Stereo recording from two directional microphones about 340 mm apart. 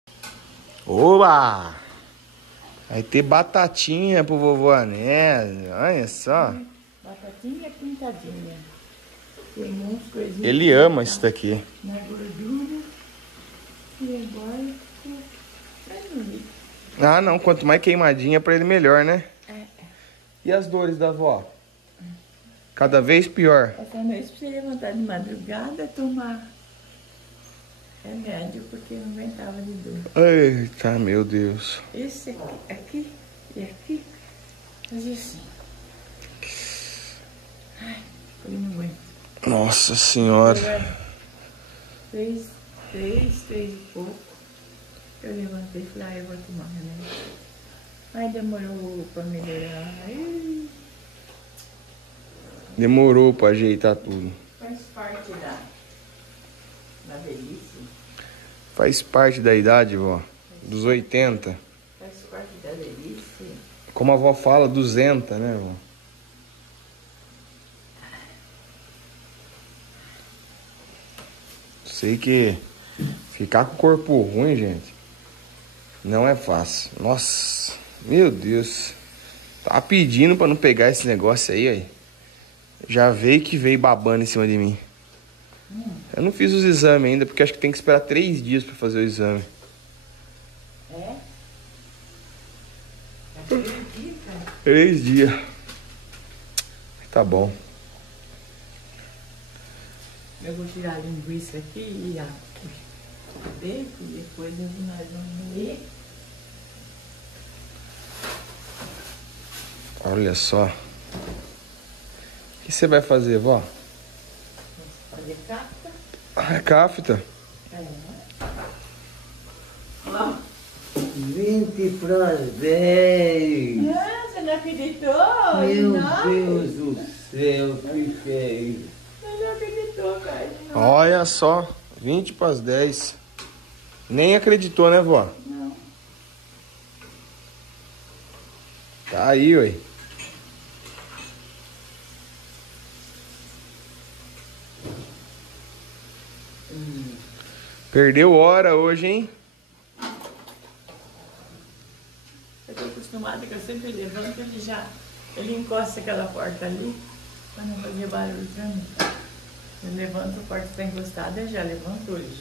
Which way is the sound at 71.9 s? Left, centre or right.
Right.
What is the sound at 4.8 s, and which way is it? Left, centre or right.
Speech, right.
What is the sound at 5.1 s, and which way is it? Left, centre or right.
Speech, right.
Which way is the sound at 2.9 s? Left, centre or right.
Right.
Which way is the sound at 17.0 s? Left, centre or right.
Right.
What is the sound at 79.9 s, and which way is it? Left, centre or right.
Speech, right.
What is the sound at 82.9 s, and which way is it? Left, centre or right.
Speech, right.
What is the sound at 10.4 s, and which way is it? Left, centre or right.
Speech, centre.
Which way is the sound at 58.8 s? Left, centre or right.
Right.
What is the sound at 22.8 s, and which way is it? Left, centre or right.
Speech, right.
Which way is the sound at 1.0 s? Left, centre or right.
Centre.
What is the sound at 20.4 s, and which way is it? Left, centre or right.
Speech, right.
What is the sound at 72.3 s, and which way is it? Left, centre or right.
Speech, right.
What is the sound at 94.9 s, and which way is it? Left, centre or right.
Speech, right.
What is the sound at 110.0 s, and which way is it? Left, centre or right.
Speech, right.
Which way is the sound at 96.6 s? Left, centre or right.
Right.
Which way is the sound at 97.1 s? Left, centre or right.
Right.